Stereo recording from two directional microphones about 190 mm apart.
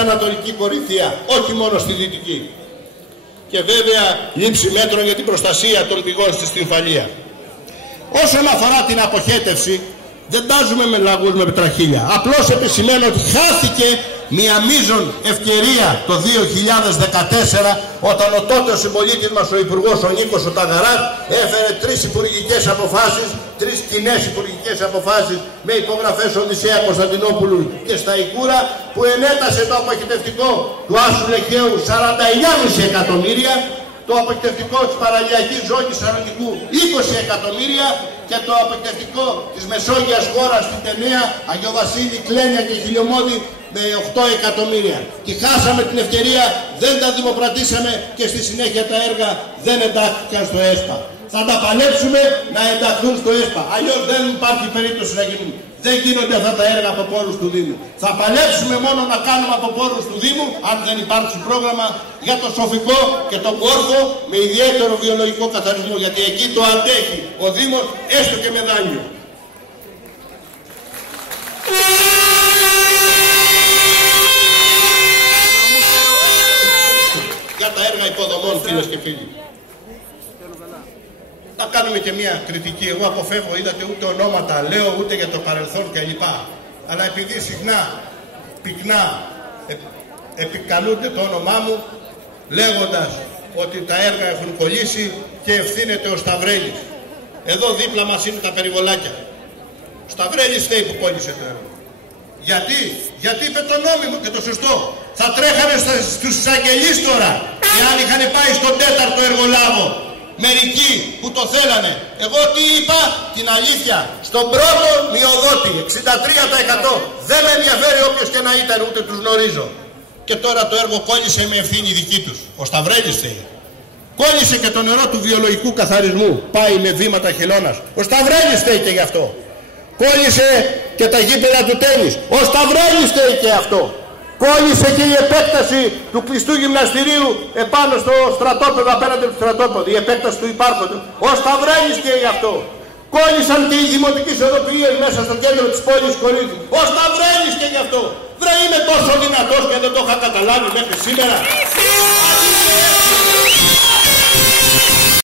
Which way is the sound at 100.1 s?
45° right (ahead or behind).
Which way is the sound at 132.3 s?
35° right (ahead or behind).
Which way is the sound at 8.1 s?
40° left (ahead or behind).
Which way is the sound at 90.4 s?
55° right (ahead or behind).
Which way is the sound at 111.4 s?
35° right (ahead or behind).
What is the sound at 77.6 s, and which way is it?
A man's voice, 35° right (ahead or behind).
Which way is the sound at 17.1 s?
20° left (ahead or behind).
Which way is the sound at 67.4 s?
50° right (ahead or behind).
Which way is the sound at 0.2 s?
30° left (ahead or behind).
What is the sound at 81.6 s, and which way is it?
A man's voice, 50° right (ahead or behind).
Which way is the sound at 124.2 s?
45° right (ahead or behind).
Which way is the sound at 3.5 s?
35° left (ahead or behind).